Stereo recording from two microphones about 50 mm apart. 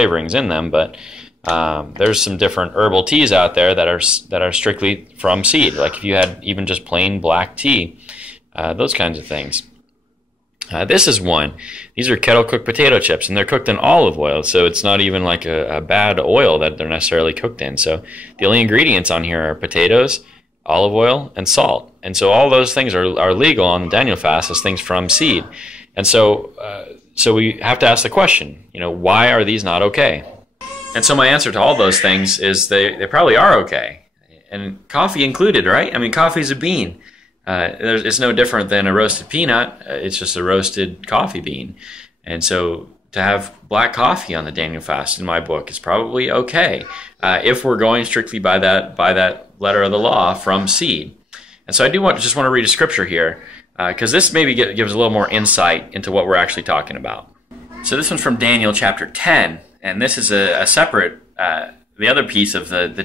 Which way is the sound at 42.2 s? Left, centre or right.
Centre.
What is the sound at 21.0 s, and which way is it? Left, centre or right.
Speech, centre.